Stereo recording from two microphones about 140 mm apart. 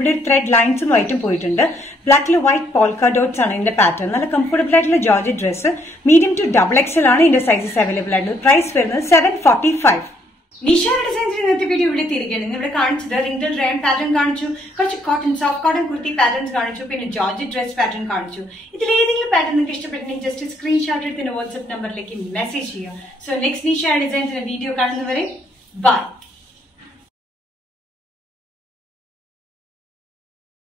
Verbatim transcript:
ഇവിടെ ത്രെഡ് ലൈൻസും വൈറ്റും പോയിട്ടുണ്ട്. ബ്ലാക്കിൽ വൈറ്റ് പോൾക്ക ഡോട്ട്സ് ആണ് ഇതിന്റെ പാറ്റേൺ. നല്ല കംഫർട്ടബിൾ ആയിട്ടുള്ള georgette dress. Medium to double XL ആണ് ഇതിന്റെ സൈസസ് അവൈലബിൾ ആയിട്ടുള്ളത്. പ്രൈസ് വരുന്നത് seven forty five. Nishara designs ഇന്നത്തെ വീഡിയോ ഇവിടെ തിരികെയാണ്. ഇവിടെ കാണിച്ചത് റിംഗിൾ റേൺ പാറ്റേൺ കാണിച്ചു, കുറച്ച് cotton soft cotton kurti patterns കാണിച്ചു, പിന്നെ ജോർജറ്റ് ഡ്രസ് പാറ്റേൺ കാണിച്ചു. ഇതിൽ ഏതെങ്കിലും പാറ്റേൺ നിങ്ങൾക്ക് ഇഷ്ടപ്പെട്ടെങ്കിൽ ജസ്റ്റ് സ്ക്രീൻഷോട്ട് എടുത്ത് വാട്സ്ആപ്പ് നമ്പറിലേക്ക് മെസ്സേജ് ചെയ്യുക. സോ നെക്സ്റ്റ് നിഷാര ഡിസൈൻസിന്റെ വീഡിയോ കാണുന്നവരെ ബൈ.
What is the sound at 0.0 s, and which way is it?
A woman's voice, 15° left (ahead or behind).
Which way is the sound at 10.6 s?
5° left (ahead or behind).